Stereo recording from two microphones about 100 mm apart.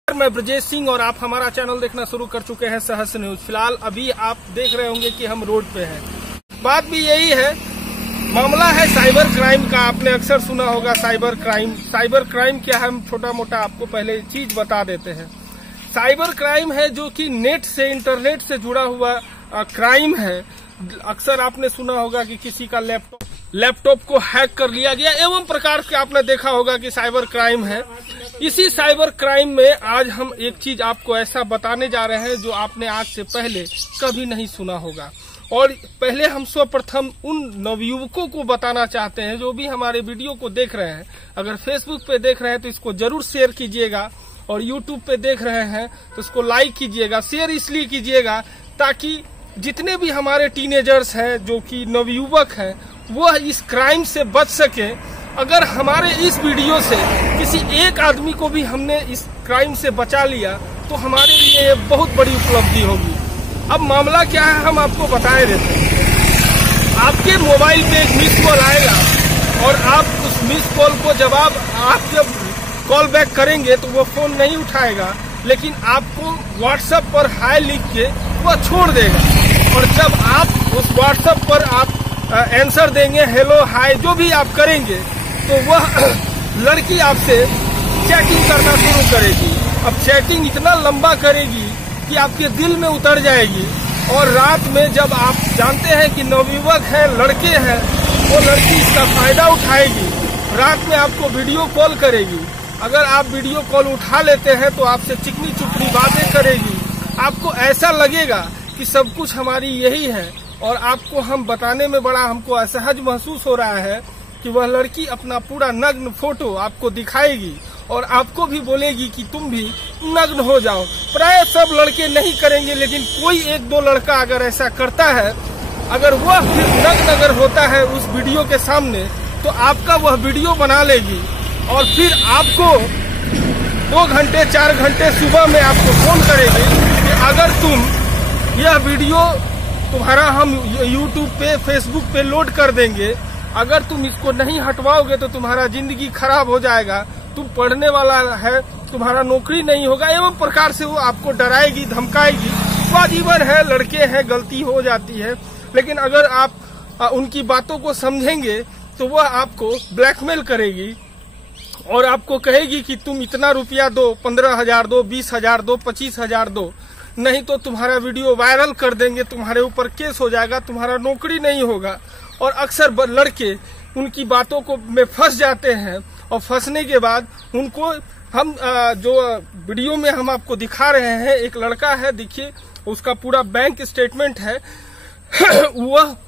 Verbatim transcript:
मैं ब्रजेश सिंह और आप हमारा चैनल देखना शुरू कर चुके हैं सहस न्यूज। फिलहाल अभी आप देख रहे होंगे कि हम रोड पे हैं। बात भी यही है, मामला है साइबर क्राइम का। आपने अक्सर सुना होगा साइबर क्राइम। साइबर क्राइम क्या है, हम छोटा मोटा आपको पहले चीज बता देते हैं। साइबर क्राइम है जो कि नेट से, इंटरनेट से जुड़ा हुआ क्राइम है। अक्सर आपने सुना होगा कि किसी का लैपटॉप लैपटॉप को हैक कर लिया गया, एवं प्रकार के आपने देखा होगा कि साइबर क्राइम है। इसी साइबर क्राइम में आज हम एक चीज आपको ऐसा बताने जा रहे हैं जो आपने आज से पहले कभी नहीं सुना होगा। और पहले हम सर्वप्रथम उन नवयुवकों को बताना चाहते हैं जो भी हमारे वीडियो को देख रहे हैं। अगर फेसबुक पे देख रहे हैं तो इसको जरूर शेयर कीजिएगा, और यूट्यूब पे देख रहे हैं तो इसको लाइक कीजिएगा। शेयर इसलिए कीजिएगा ताकि जितने भी हमारे टीनेजर्स हैं, जो कि नवयुवक हैं, वो इस क्राइम से बच सके। अगर हमारे इस वीडियो से किसी एक आदमी को भी हमने इस क्राइम से बचा लिया तो हमारे लिए ये बहुत बड़ी उपलब्धि होगी। अब मामला क्या है हम आपको बताए देते हैं। आपके मोबाइल पे एक मिस कॉल आएगा और आप उस मिस कॉल को जवाब आप जब कॉल बैक करेंगे तो वो फोन नहीं उठाएगा, लेकिन आपको व्हाट्सएप पर हाय लिख के वह छोड़ देगा। और जब आप उस व्हाट्सएप पर आप आंसर देंगे, हेलो हाय जो भी आप करेंगे, तो वह लड़की आपसे चैटिंग करना शुरू करेगी। अब चैटिंग इतना लंबा करेगी कि आपके दिल में उतर जाएगी। और रात में जब आप जानते हैं कि नवयुवक है, लड़के हैं, वो लड़की इसका फायदा उठाएगी। रात में आपको वीडियो कॉल करेगी। अगर आप वीडियो कॉल उठा लेते हैं तो आपसे चिकनी चुपड़ी बातें करेगी। आपको ऐसा लगेगा कि सब कुछ हमारी यही है, और आपको हम बताने में बड़ा हमको असहज महसूस हो रहा है कि वह लड़की अपना पूरा नग्न फोटो आपको दिखाएगी और आपको भी बोलेगी कि तुम भी नग्न हो जाओ। प्राय सब लड़के नहीं करेंगे, लेकिन कोई एक दो लड़का अगर ऐसा करता है, अगर वह फिर नग्न अगर होता है उस वीडियो के सामने, तो आपका वह वीडियो बना लेगी और फिर आपको दो घंटे चार घंटे सुबह में आपको फोन करेगी कि अगर तुम यह वीडियो तुम्हारा हम यूट्यूब पे, फेसबुक पे लोड कर देंगे, अगर तुम इसको नहीं हटवाओगे तो तुम्हारा जिंदगी खराब हो जाएगा, तुम पढ़ने वाला है, तुम्हारा नौकरी नहीं होगा, एवं प्रकार से वो आपको डराएगी, धमकाएगी। वाजिबर है, लड़के हैं, गलती हो जाती है, लेकिन अगर आप उनकी बातों को समझेंगे तो वह आपको ब्लैकमेल करेगी और आपको कहेगी कि तुम इतना रुपया दो, पंद्रह हजार दो, बीस हजार दो, पच्चीस हजार दो, नहीं तो तुम्हारा वीडियो वायरल कर देंगे, तुम्हारे ऊपर केस हो जाएगा, तुम्हारा नौकरी नहीं होगा। और अक्सर लड़के उनकी बातों को में फंस जाते हैं, और फंसने के बाद उनको हम जो वीडियो में हम आपको दिखा रहे हैं, एक लड़का है, देखिए उसका पूरा बैंक स्टेटमेंट है। वह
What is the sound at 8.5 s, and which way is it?
Speech, centre (ahead or behind).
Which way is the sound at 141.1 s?
Centre (ahead or behind).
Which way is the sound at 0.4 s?
30° right (ahead or behind).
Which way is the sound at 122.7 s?
Centre (ahead or behind).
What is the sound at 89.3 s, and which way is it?
Speech, 65° right (ahead or behind).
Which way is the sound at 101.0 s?
35° right (ahead or behind).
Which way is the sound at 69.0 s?
20° right (ahead or behind).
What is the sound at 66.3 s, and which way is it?
Vehicle, 85° right.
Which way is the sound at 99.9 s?
40° right (ahead or behind).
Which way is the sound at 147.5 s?
15° right (ahead or behind).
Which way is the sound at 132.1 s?
10° right (ahead or behind).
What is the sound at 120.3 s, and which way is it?
A man's voice, 25° right (ahead or behind).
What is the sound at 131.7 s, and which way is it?
Speech, centre (ahead or behind).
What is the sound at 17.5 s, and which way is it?
Speech, 15° right (ahead or behind).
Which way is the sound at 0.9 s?
15° right (ahead or behind).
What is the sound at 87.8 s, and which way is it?
Vehicle, 90° right.